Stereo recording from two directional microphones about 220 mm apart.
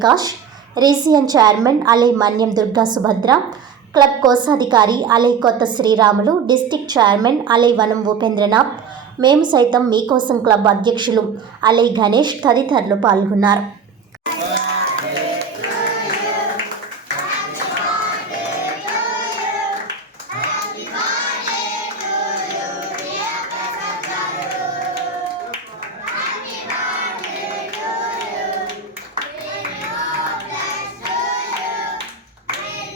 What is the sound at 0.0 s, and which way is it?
A woman's voice, 20° right (ahead or behind).